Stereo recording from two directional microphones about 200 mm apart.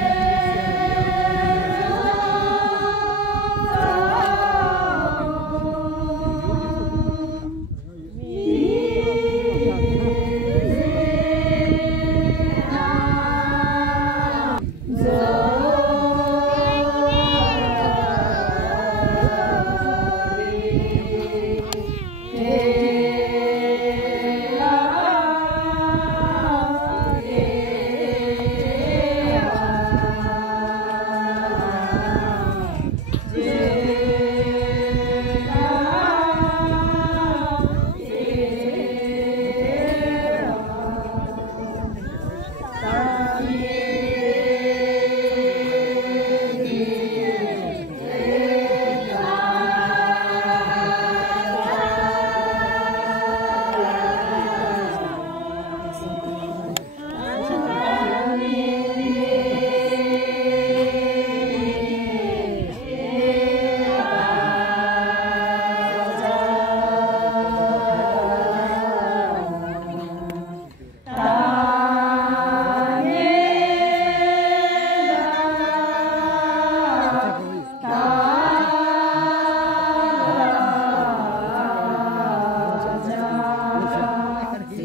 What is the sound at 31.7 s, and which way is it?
Music, 65° right (ahead or behind).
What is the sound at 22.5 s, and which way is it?
Music, 50° right (ahead or behind).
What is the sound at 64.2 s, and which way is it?
Choir, 45° right (ahead or behind).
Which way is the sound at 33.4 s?
45° right (ahead or behind).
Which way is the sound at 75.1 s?
55° right (ahead or behind).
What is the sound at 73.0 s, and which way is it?
Chant, 45° right (ahead or behind).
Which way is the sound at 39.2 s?
60° right (ahead or behind).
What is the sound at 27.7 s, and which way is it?
Music, 50° right (ahead or behind).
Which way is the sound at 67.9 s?
30° right (ahead or behind).